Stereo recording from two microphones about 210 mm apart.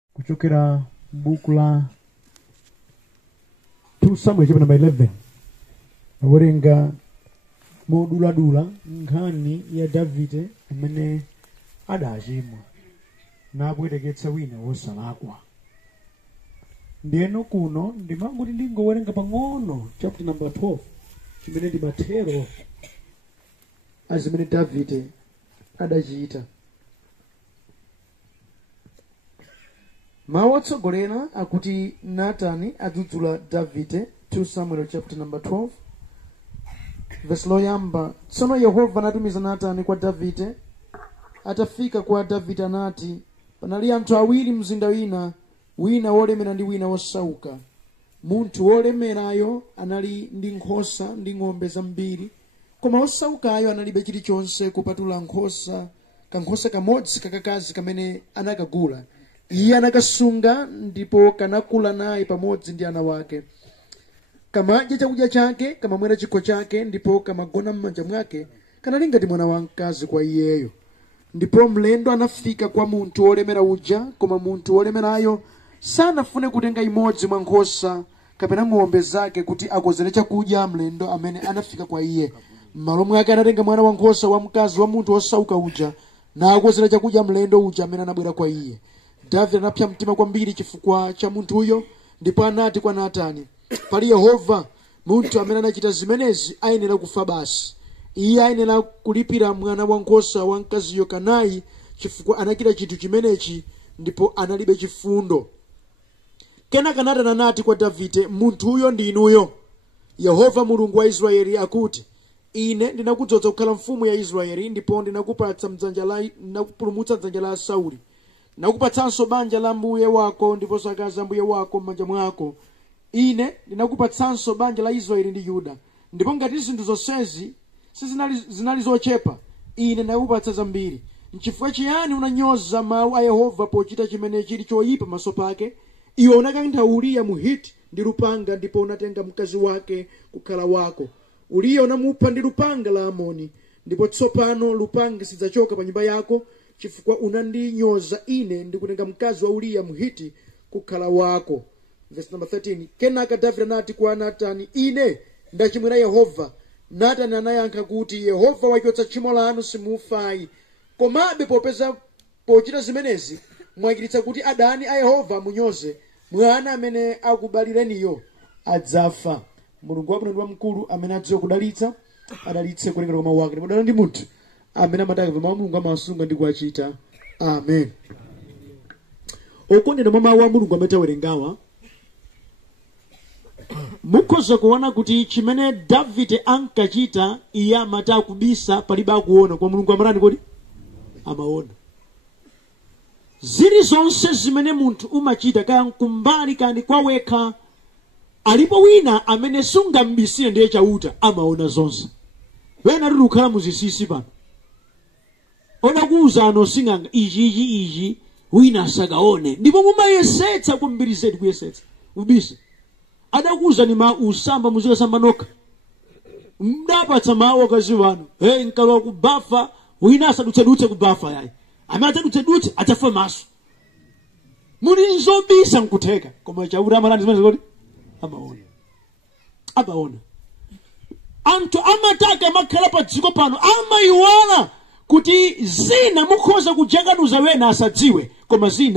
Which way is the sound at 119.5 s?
25° right (ahead or behind).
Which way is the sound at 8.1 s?
15° right (ahead or behind).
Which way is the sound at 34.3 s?
20° right (ahead or behind).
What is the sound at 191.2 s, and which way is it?
Speech, 30° right (ahead or behind).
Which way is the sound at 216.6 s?
30° right (ahead or behind).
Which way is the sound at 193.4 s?
30° right (ahead or behind).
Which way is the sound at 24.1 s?
50° right (ahead or behind).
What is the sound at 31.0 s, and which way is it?
Speech, 50° right (ahead or behind).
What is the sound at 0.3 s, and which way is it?
Speech, 5° left (ahead or behind).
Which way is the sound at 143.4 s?
40° right (ahead or behind).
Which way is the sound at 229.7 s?
30° right (ahead or behind).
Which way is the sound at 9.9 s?
15° right (ahead or behind).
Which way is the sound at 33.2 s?
40° right (ahead or behind).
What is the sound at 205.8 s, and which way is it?
A man's voice, 30° right (ahead or behind).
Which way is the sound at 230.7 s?
30° right (ahead or behind).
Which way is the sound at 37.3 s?
15° right (ahead or behind).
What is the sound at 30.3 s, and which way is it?
Speech, 25° right (ahead or behind).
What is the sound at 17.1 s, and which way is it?
Speech, 15° right (ahead or behind).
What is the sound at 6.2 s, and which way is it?
Speech, 5° right (ahead or behind).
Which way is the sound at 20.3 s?
40° right (ahead or behind).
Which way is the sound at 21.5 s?
55° right (ahead or behind).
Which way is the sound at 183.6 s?
25° right (ahead or behind).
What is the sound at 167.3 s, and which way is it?
A man's voice, 40° right (ahead or behind).